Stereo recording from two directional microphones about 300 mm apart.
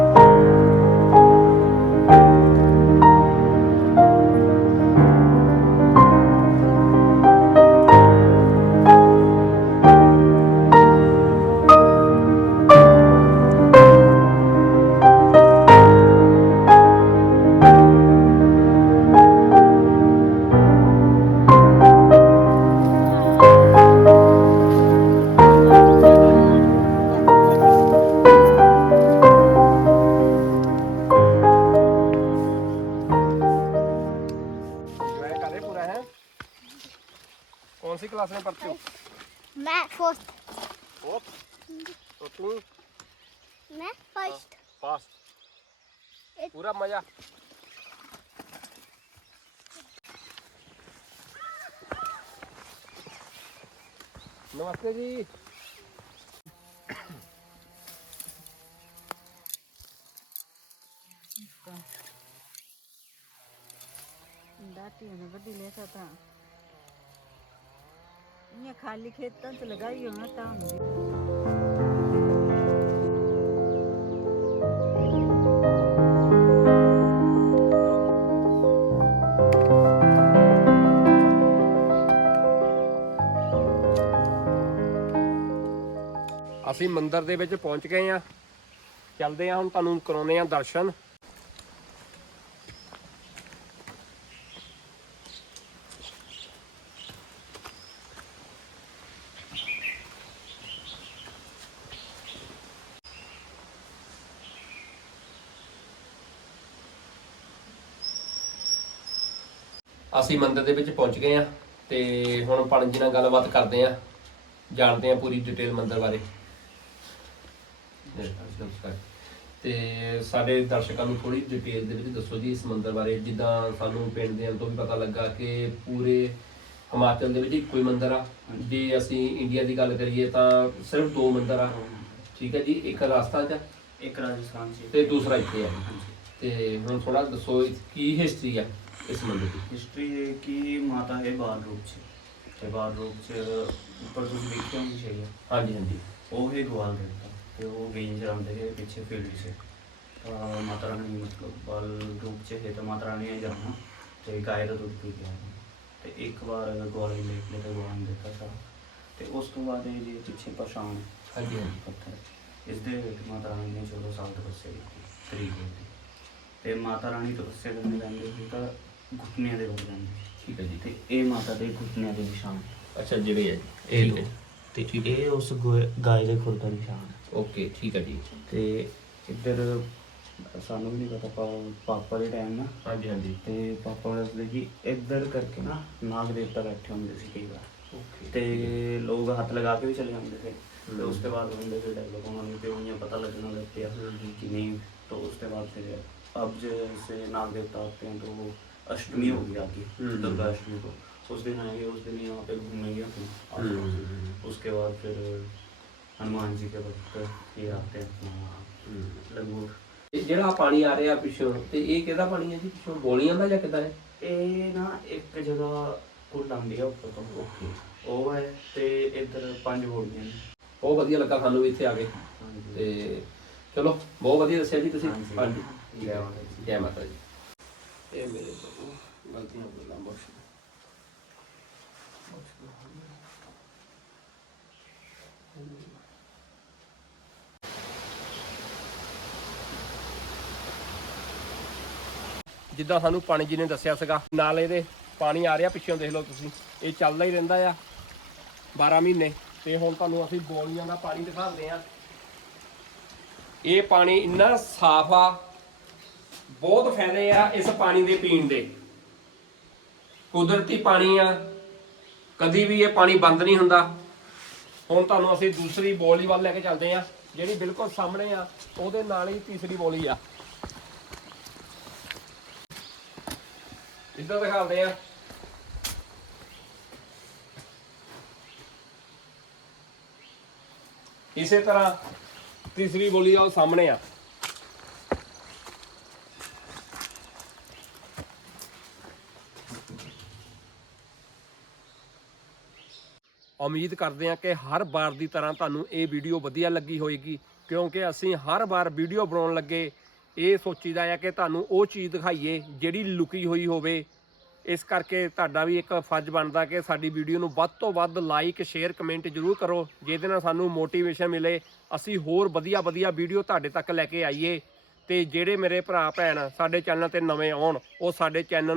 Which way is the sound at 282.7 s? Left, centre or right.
Centre.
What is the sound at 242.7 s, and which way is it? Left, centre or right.
Speech, centre.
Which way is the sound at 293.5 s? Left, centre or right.
Centre.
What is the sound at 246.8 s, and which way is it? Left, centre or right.
Speech, left.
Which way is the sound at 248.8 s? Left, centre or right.
Left.